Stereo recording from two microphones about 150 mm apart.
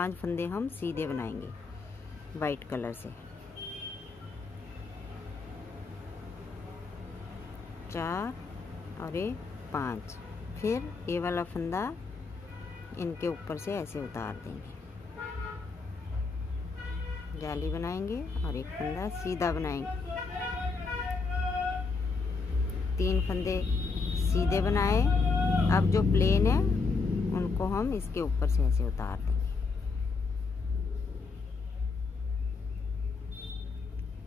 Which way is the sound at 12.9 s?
15° left (ahead or behind).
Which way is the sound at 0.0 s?
15° left (ahead or behind).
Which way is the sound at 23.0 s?
20° left (ahead or behind).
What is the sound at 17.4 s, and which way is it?
Speech, 20° left (ahead or behind).